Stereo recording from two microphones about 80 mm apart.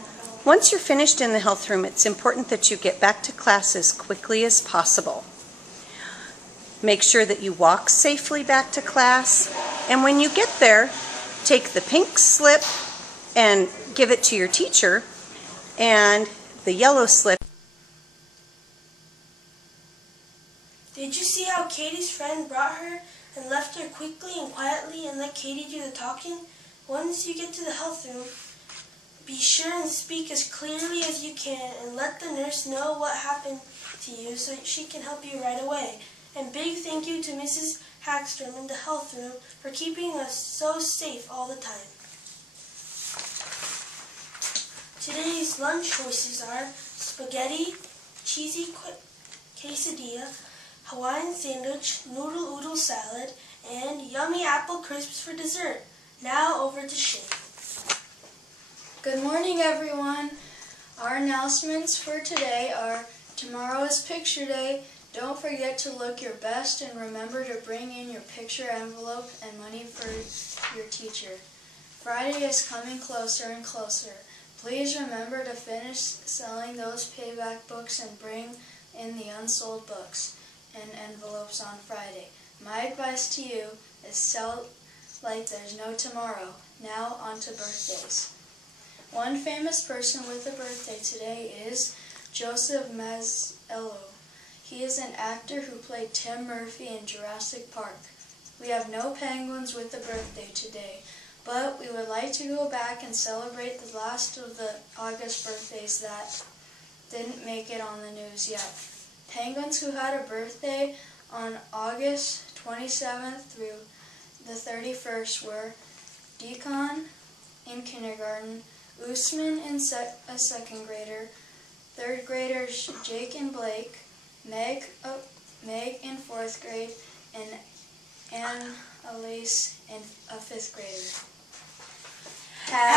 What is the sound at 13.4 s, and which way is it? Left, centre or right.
A woman's voice, centre.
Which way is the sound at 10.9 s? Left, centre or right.
Centre.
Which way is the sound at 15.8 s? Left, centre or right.
Centre.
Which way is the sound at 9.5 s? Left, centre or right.
Left.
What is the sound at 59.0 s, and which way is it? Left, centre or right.
A woman's voice, centre.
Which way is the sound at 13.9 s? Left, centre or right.
Centre.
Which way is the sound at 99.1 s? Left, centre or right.
Centre.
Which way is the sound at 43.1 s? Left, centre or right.
Centre.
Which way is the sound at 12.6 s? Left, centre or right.
Centre.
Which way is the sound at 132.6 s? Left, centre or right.
Centre.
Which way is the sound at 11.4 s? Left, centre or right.
Centre.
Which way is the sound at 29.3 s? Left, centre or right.
Centre.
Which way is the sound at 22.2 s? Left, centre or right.
Centre.